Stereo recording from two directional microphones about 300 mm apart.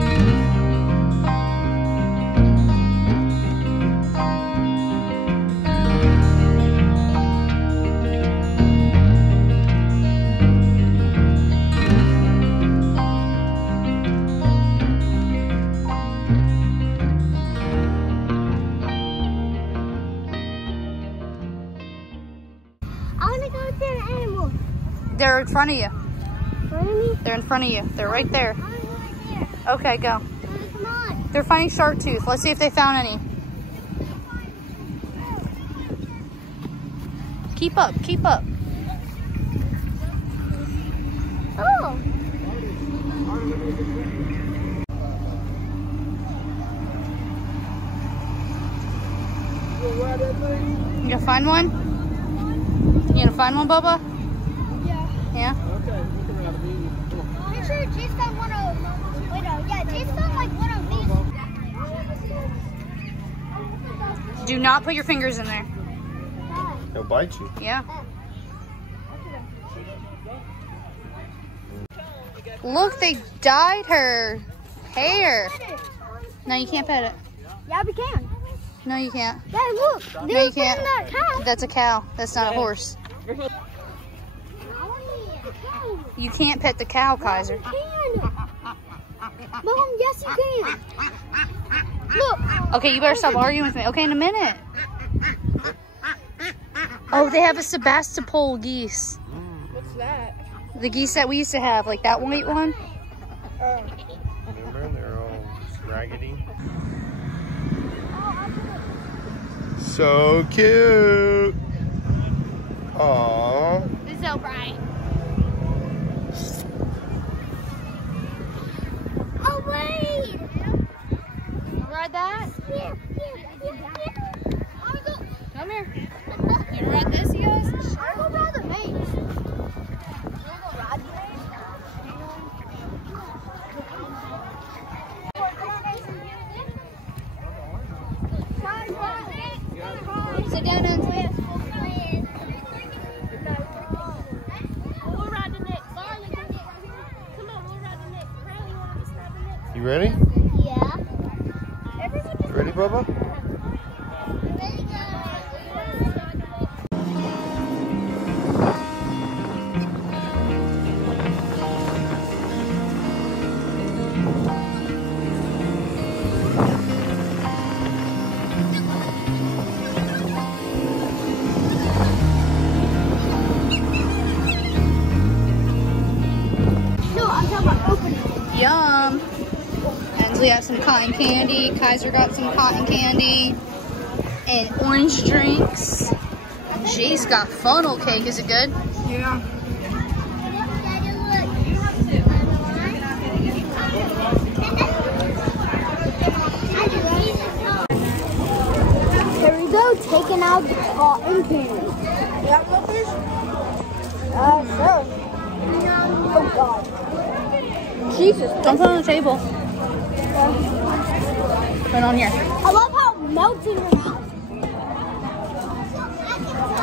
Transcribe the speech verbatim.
They're in front of you. In front of me? They're in front of you. They're right there. I want to go right there. Okay, go. Come on. They're finding shark tooth. Let's see if they found any. Keep up, keep up. Oh. You gonna find one? You gonna find one, Bubba? Yeah? Okay, look around me. Make sure Jay's got one of, wait, no, yeah, Jay's got like one of these. Do not put your fingers in there. They'll bite you. Yeah. Look, they dyed her hair. No, you can't pet it. Yeah, we can. No, you can't. Yeah, look. No, you can't. That cow. That's a cow. That's not a horse. You can't pet the cow, Kaiser. You can. Mom, yes you can. Look. Okay, you better stop arguing with me. Okay, in a minute. Oh, they have a Sebastopol geese. What's that? The geese that we used to have, like that white one. Oh. Remember, they're all raggedy. So cute. Aww. It's so bright. Oh, wait. You ride that? Yeah, yeah, yeah. Come here. You ride this, you guys? I will ride the maze. You want to ride the maze? Sit down and play. We'll ride the next. Come on, we'll ride the next. Riley, want to stop the next? You ready? Yeah. You ready, Bubba? Ready, Yum. And we have some cotton candy. Kaiser got some cotton candy and orange drinks. Jay's got funnel cake. Is it good? Yeah. Here we go, taking out the cotton candy. You have no fish? Uh, sure. Oh, God. Jesus. Don't put it on the table. Yeah. Put it on here. I love how it melts in your mouth.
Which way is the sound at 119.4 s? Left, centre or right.
Centre.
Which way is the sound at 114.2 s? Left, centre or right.
Centre.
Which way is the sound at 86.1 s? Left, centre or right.
Centre.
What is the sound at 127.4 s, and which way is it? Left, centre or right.
Speech, right.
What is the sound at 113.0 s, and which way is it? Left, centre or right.
Speech, centre.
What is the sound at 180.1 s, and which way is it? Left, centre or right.
Speech, left.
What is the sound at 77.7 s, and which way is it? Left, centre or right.
Speech, centre.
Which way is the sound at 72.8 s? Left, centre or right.
Centre.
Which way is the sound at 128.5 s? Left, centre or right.
Centre.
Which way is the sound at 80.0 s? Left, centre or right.
Centre.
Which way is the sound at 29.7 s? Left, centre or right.
Centre.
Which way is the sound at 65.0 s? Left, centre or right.
Centre.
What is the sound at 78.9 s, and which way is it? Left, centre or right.
Speech, centre.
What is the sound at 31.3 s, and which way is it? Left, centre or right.
Speech, centre.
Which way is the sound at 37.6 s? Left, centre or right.
Centre.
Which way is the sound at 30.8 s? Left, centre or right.
Centre.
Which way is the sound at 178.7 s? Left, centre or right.
Left.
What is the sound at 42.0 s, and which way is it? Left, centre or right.
Vehicle, left.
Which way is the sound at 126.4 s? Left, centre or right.
Centre.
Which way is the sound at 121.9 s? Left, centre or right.
Centre.